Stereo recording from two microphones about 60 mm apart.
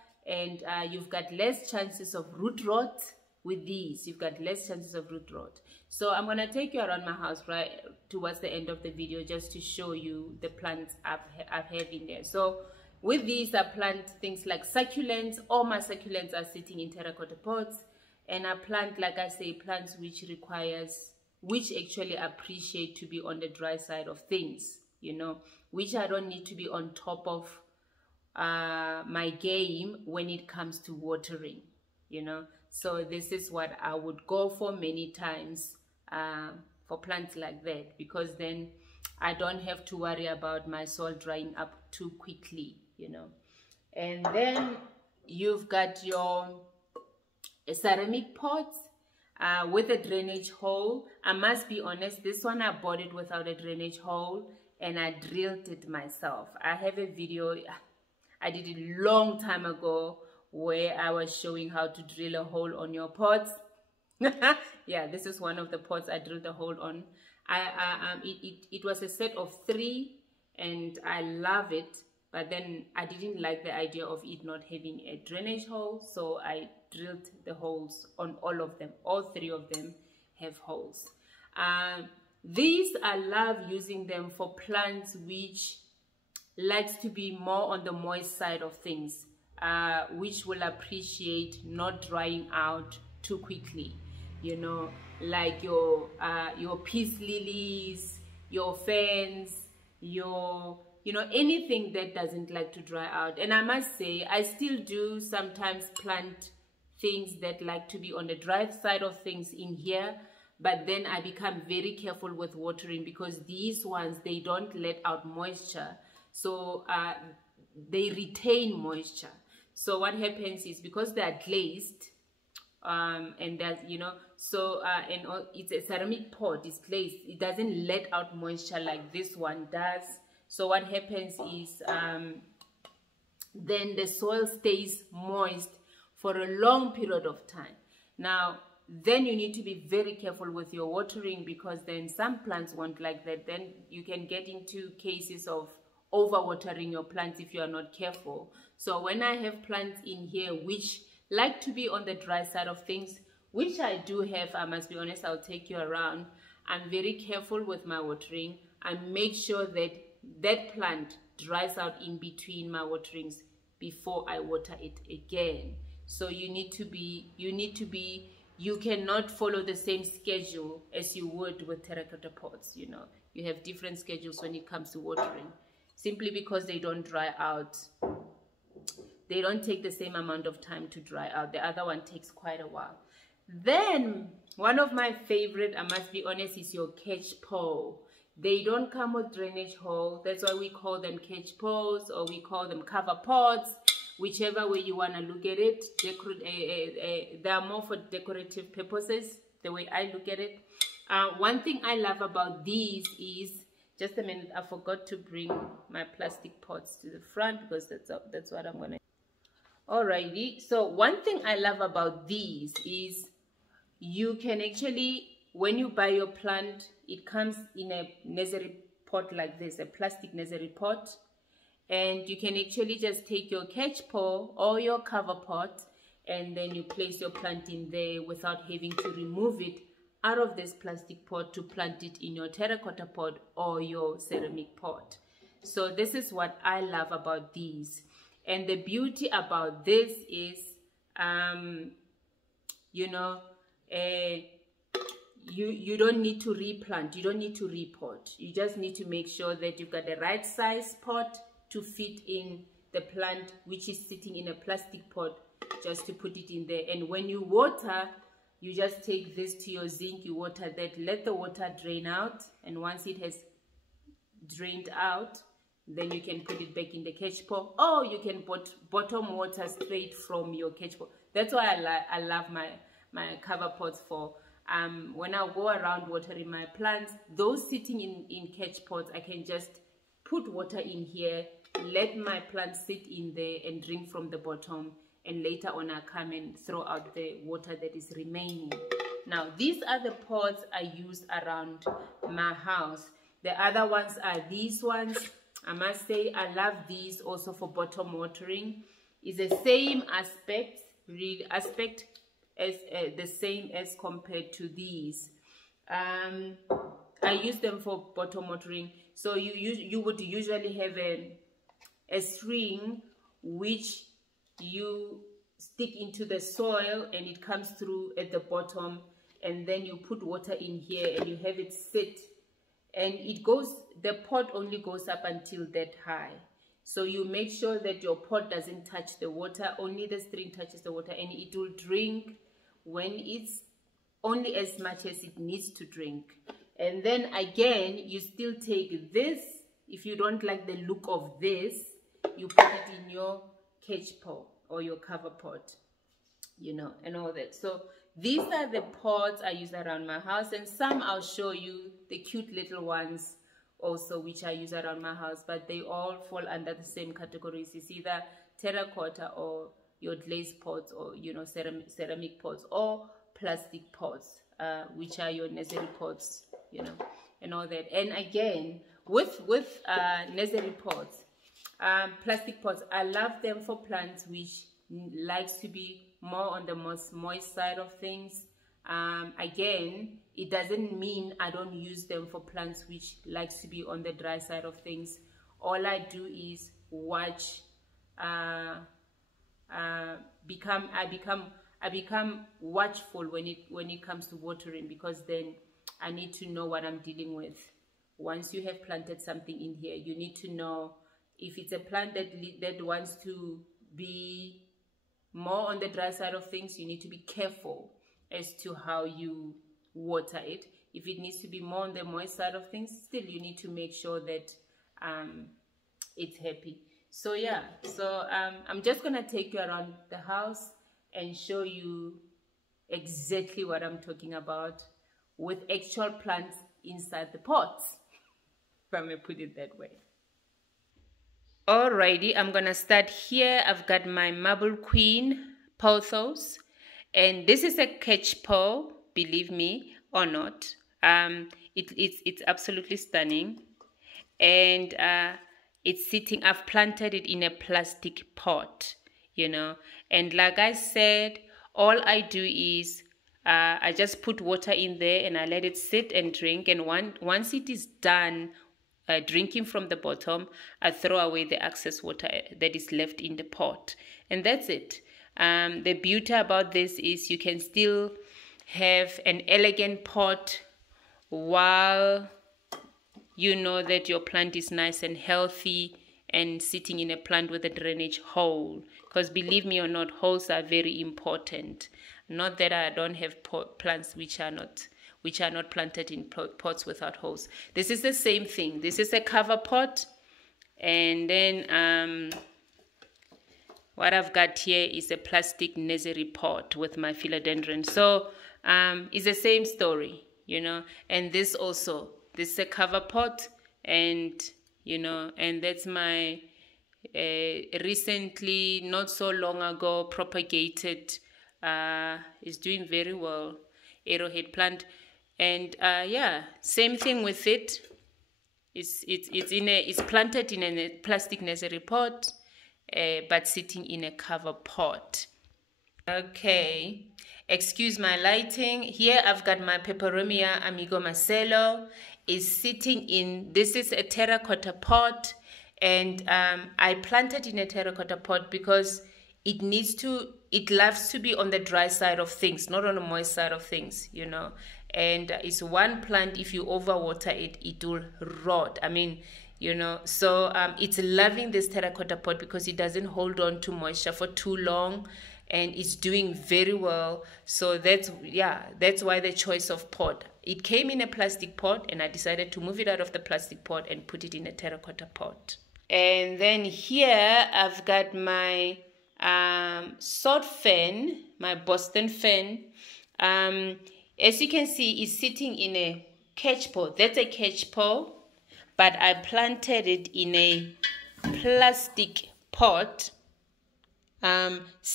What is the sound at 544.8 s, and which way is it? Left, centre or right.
Speech, right.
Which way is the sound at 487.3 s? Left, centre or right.
Right.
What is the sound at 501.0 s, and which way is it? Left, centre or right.
Speech, centre.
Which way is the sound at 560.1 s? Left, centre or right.
Right.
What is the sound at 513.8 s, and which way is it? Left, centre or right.
Speech, centre.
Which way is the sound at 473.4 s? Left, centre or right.
Right.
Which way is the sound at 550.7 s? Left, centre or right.
Right.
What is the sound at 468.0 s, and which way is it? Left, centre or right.
Speech, right.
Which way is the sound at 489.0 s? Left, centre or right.
Right.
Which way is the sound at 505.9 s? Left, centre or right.
Right.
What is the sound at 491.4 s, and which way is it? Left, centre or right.
Speech, centre.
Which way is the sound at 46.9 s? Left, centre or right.
Centre.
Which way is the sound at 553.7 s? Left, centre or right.
Right.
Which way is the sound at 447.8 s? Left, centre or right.
Right.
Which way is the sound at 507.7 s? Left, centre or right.
Centre.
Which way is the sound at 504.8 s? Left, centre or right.
Centre.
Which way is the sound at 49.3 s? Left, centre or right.
Right.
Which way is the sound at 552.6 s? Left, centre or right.
Right.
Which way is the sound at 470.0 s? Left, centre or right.
Right.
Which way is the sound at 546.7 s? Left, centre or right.
Right.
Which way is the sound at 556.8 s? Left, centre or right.
Right.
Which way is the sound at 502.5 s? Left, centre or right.
Centre.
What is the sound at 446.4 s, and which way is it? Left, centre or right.
A woman's voice, centre.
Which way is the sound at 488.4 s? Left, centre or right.
Right.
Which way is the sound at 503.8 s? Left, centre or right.
Centre.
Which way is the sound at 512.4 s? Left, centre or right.
Right.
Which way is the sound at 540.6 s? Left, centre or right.
Right.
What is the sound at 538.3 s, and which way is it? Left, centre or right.
A woman's voice, right.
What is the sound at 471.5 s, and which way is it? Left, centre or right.
Speech, centre.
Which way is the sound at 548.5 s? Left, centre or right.
Right.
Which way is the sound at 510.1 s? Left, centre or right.
Right.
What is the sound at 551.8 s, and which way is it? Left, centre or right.
Speech, right.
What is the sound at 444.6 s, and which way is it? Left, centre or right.
Speech, right.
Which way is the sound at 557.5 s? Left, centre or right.
Right.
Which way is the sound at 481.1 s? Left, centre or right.
Right.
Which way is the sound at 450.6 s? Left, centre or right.
Centre.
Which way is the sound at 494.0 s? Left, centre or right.
Centre.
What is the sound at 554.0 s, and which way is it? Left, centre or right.
Speech, right.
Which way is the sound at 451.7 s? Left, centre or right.
Right.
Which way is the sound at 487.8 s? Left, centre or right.
Right.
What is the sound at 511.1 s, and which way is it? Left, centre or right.
Speech, right.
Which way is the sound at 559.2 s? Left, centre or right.
Right.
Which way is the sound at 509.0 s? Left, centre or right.
Right.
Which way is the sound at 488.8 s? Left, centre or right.
Right.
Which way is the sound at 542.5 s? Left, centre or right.
Right.